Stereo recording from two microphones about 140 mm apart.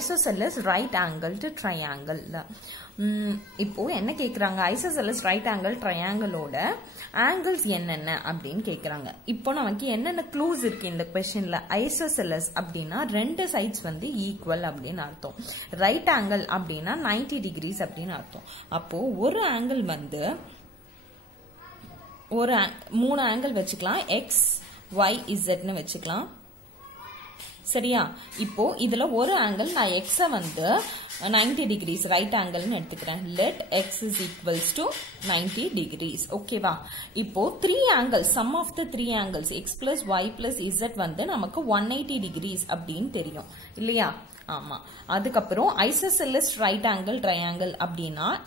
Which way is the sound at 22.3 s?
40° right (ahead or behind).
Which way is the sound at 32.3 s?
40° right (ahead or behind).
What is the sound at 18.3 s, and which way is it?
A woman's voice, 45° right (ahead or behind).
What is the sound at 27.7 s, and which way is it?
A woman's voice, 40° right (ahead or behind).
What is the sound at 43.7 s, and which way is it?
A woman's voice, 25° right (ahead or behind).